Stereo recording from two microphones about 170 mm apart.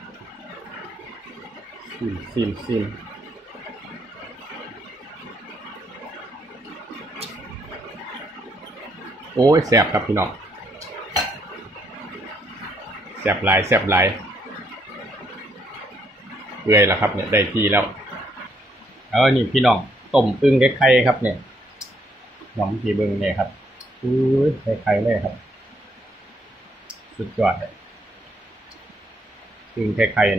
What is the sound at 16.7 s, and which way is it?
Speech, 15° right (ahead or behind).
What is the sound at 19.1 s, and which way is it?
Speech, centre (ahead or behind).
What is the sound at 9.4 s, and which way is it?
Speech, 20° right (ahead or behind).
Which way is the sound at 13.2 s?
10° right (ahead or behind).